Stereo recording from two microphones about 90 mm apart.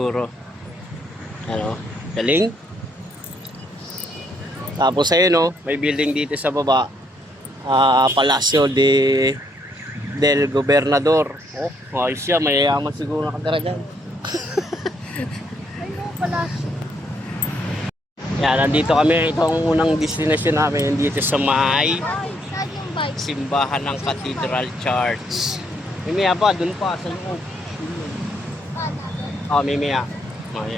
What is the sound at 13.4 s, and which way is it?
A man's voice, 70° right (ahead or behind).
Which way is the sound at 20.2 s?
20° right (ahead or behind).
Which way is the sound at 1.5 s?
10° left (ahead or behind).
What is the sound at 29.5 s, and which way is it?
Speech, 10° left (ahead or behind).